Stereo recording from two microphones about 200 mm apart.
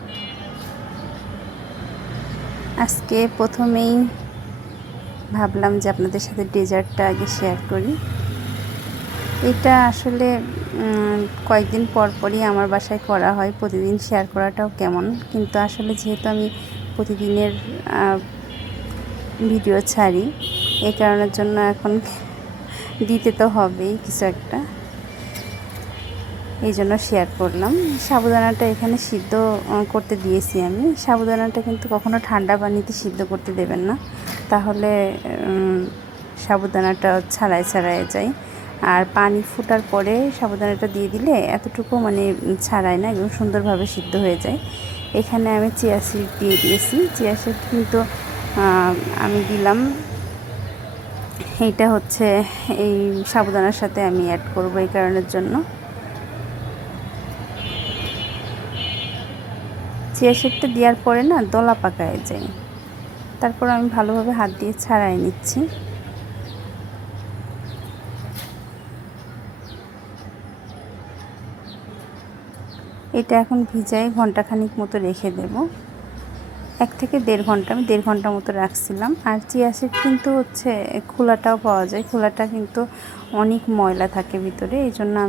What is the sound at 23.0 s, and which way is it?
Speech, 10° right (ahead or behind).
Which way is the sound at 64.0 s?
5° right (ahead or behind).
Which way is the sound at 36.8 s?
5° right (ahead or behind).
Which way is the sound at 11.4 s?
15° right (ahead or behind).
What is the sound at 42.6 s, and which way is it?
A woman's voice, 10° right (ahead or behind).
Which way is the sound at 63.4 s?
5° right (ahead or behind).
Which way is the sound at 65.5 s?
15° right (ahead or behind).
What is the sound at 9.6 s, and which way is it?
A woman's voice, 10° right (ahead or behind).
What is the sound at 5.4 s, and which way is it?
A woman's voice, 10° right (ahead or behind).